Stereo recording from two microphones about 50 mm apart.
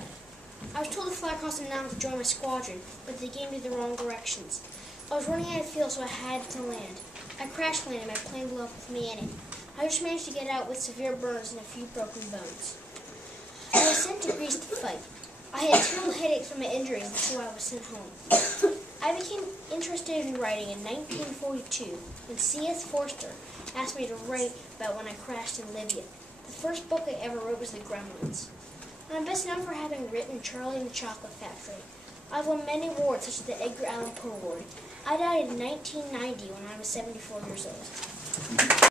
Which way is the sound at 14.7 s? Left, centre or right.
Left.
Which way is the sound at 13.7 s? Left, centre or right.
Left.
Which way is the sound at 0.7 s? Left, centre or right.
Centre.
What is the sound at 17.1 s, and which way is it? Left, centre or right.
A child's voice, left.